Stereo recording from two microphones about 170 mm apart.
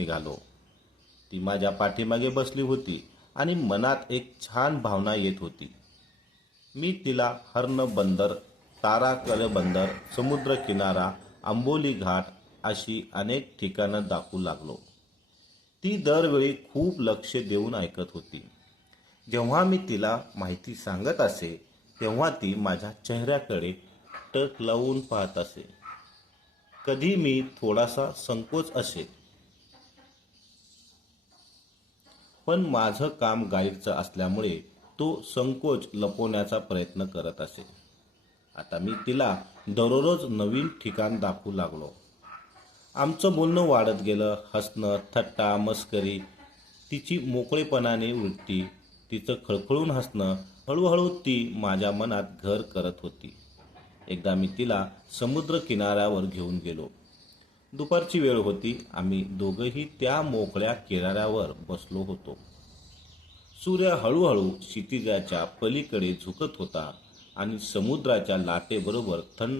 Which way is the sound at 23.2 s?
30° left (ahead or behind).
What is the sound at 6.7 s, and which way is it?
A man's voice, 25° left (ahead or behind).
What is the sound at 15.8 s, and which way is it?
A man's voice, 25° left (ahead or behind).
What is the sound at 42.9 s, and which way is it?
Speech, 35° left (ahead or behind).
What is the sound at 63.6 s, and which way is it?
Speech, 35° left (ahead or behind).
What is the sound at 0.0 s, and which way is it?
A man's voice, 25° left (ahead or behind).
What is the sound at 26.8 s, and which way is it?
Speech, 40° left (ahead or behind).